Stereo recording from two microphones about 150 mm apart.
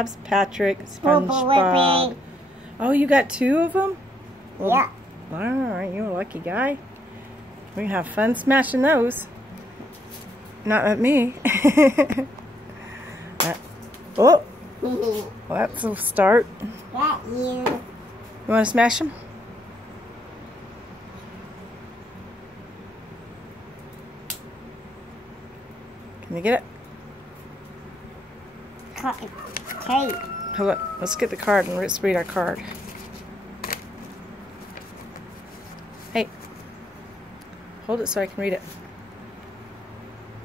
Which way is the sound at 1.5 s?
35° right (ahead or behind).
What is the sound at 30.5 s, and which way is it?
Speech, 5° right (ahead or behind).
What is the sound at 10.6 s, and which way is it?
Speech, 15° right (ahead or behind).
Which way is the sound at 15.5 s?
10° right (ahead or behind).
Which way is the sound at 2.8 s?
10° right (ahead or behind).